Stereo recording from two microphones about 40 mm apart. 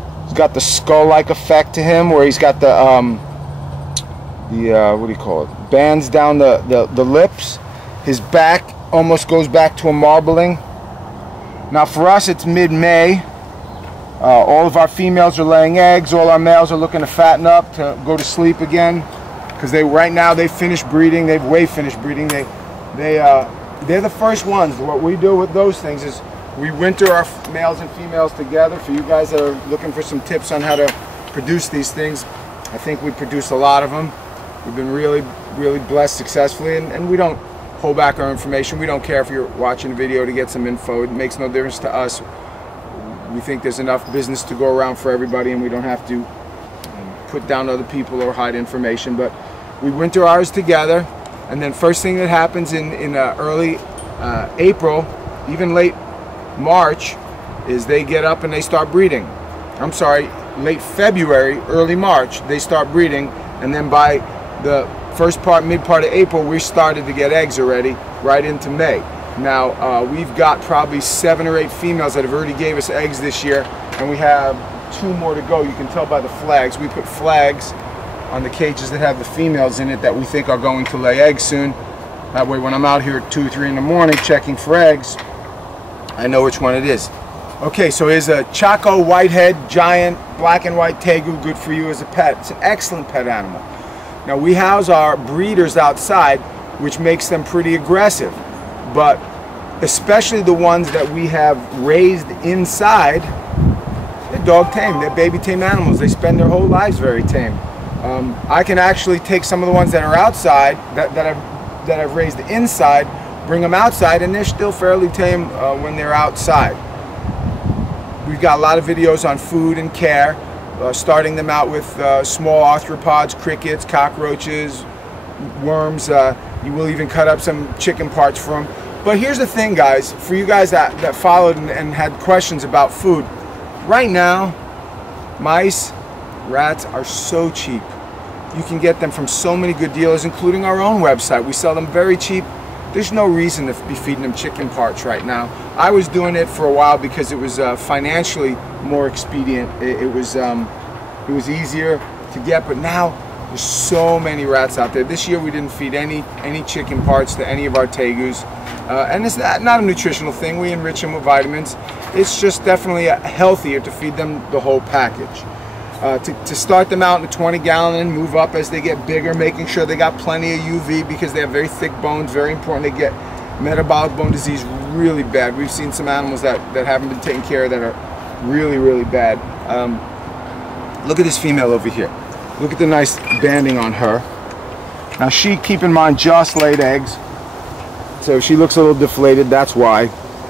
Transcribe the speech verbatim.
He's got the skull-like effect to him, where he's got the um, the uh, what do you call it? Bands down the, the the lips. His back almost goes back to a marbling. Now for us, it's mid-May. Uh, all of our females are laying eggs. All our males are looking to fatten up to go to sleep again, because they right now they finished breeding. They've way finished breeding. They they uh, they're the first ones. What we do with those things is we winter our males and females together. For you guys that are looking for some tips on how to produce these things, I think we produce a lot of them. We've been really, really blessed successfully, and, and we don't hold back our information. We don't care if you're watching a video to get some info. It makes no difference to us. We think there's enough business to go around for everybody, and we don't have to put down other people or hide information. But we winter ours together, and then first thing that happens in, in uh, early uh, April, even late March, is they get up and they start breeding. I'm sorry, late February, early March, they start breeding, and then by the first part, mid part of April, we started to get eggs already, right into May. Now, uh, we've got probably seven or eight females that have already gave us eggs this year, and we have two more to go. You can tell by the flags. We put flags on the cages that have the females in it that we think are going to lay eggs soon. That way, when I'm out here at two or three in the morning checking for eggs, I know which one it is. Okay, so here's a Chaco Whitehead, giant black and white tegu, good for you as a pet. It's an excellent pet animal. Now, we house our breeders outside, which makes them pretty aggressive. But especially the ones that we have raised inside, they're dog tame. They're baby tame animals. They spend their whole lives very tame. Um, I can actually take some of the ones that are outside, that, that, I've, that I've raised inside, bring them outside, and they're still fairly tame uh, when they're outside. We've got a lot of videos on food and care, uh, starting them out with uh, small arthropods, crickets, cockroaches, worms. Uh, you will even cut up some chicken parts for them. But here's the thing, guys, for you guys that, that followed and, and had questions about food. Right now, mice, rats are so cheap. You can get them from so many good dealers, including our own website. We sell them very cheap. There's no reason to be feeding them chicken parts right now. I was doing it for a while because it was uh, financially more expedient. It, it was um, it was easier to get, but now there's so many rats out there. This year we didn't feed any any chicken parts to any of our tegus, uh, and it's not, not a nutritional thing. We enrich them with vitamins. It's just definitely healthier to feed them the whole package. Uh, to, to start them out in a twenty gallon and move up as they get bigger, making sure they got plenty of U V because they have very thick bones, very important. They get metabolic bone disease really bad. We've seen some animals that, that haven't been taken care of that are really, really bad. Um, look at this female over here. Look at the nice banding on her. Now she, keep in mind, just laid eggs, so she looks a little deflated, that's why.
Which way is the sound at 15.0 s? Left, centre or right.
Right.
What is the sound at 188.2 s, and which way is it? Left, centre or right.
Speech, right.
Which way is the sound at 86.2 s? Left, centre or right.
Centre.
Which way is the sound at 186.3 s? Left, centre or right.
Centre.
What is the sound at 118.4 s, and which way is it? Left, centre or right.
Speech, centre.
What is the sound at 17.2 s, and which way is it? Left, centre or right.
Speech, right.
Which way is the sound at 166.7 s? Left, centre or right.
Centre.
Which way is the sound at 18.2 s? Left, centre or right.
Centre.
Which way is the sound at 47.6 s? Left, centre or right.
Centre.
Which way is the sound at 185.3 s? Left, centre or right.
Right.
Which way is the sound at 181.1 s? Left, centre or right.
Centre.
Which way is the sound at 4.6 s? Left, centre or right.
Centre.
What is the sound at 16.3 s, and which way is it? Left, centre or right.
Speech, right.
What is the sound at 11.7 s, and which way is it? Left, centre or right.
Speech, centre.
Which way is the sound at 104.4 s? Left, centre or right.
Centre.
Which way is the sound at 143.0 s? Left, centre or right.
Centre.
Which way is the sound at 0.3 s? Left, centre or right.
Centre.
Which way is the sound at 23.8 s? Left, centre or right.
Centre.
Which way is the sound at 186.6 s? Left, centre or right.
Centre.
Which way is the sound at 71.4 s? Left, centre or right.
Centre.